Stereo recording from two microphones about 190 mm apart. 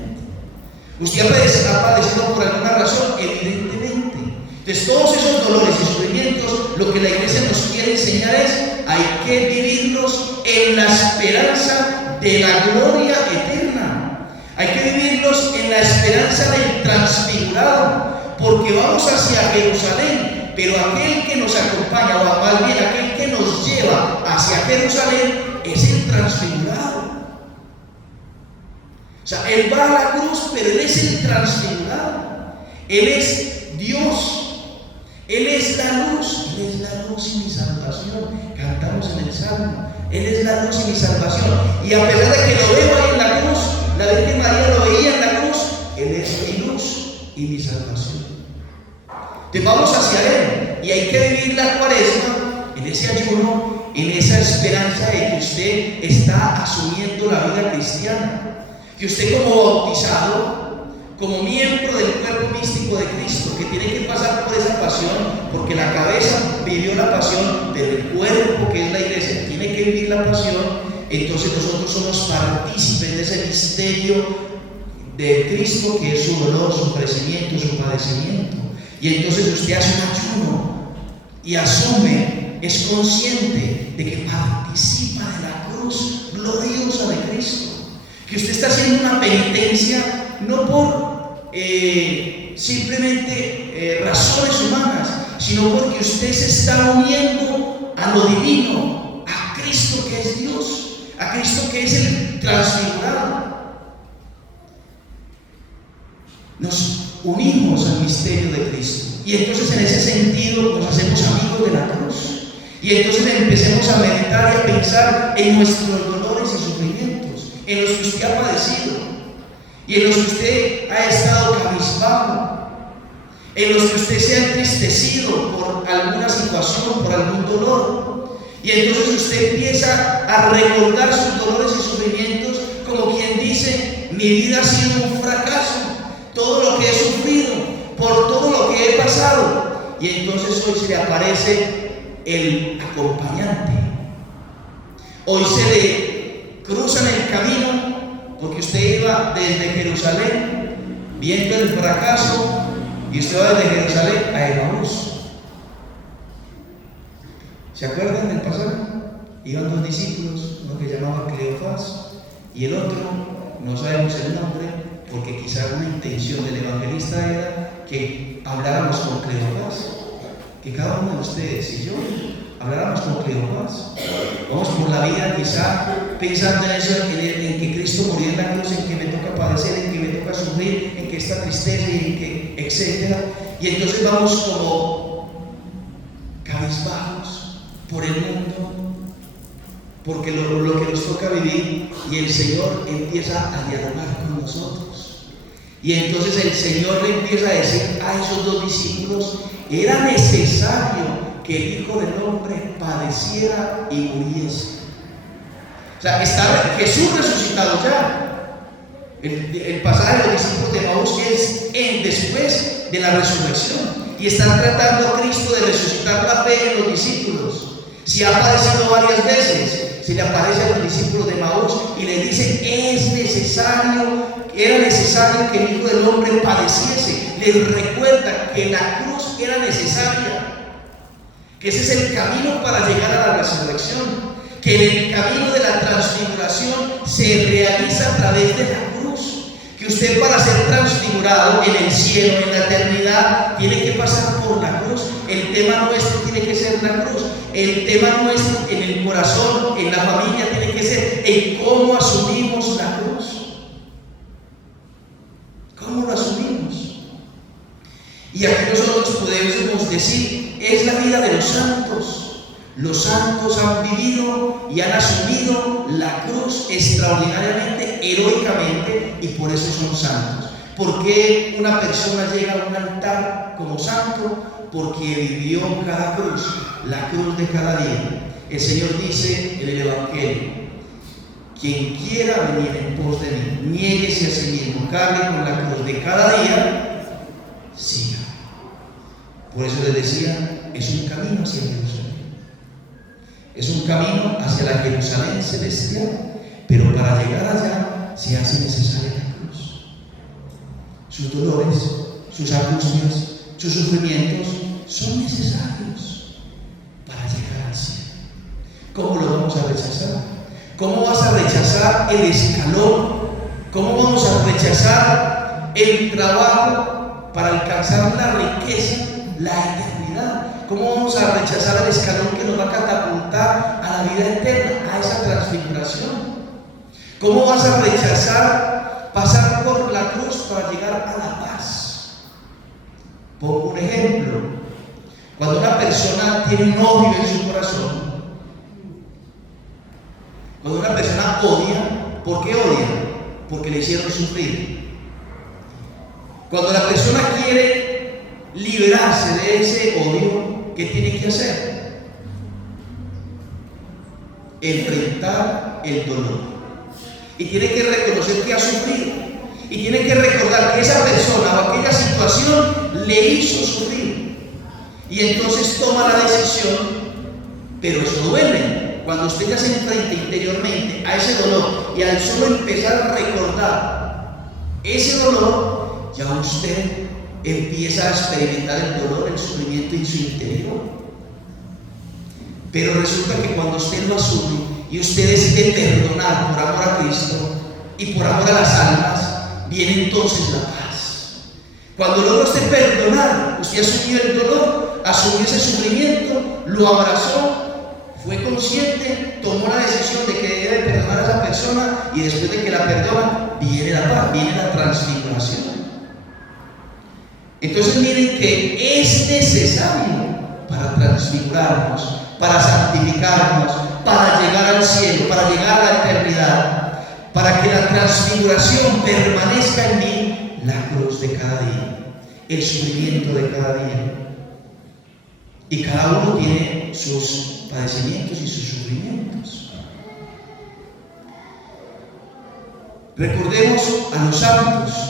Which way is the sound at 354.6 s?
70° right (ahead or behind).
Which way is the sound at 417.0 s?
65° right (ahead or behind).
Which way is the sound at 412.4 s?
70° right (ahead or behind).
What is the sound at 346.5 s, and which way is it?
Speech, 70° right (ahead or behind).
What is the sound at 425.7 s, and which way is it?
Speech, 70° right (ahead or behind).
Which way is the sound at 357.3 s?
70° right (ahead or behind).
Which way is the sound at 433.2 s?
70° right (ahead or behind).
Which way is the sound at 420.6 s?
70° right (ahead or behind).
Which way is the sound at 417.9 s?
70° right (ahead or behind).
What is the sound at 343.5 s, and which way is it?
Speech, 65° right (ahead or behind).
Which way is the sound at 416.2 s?
70° right (ahead or behind).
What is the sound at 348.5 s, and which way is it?
Speech, 65° right (ahead or behind).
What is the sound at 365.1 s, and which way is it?
Speech, 70° right (ahead or behind).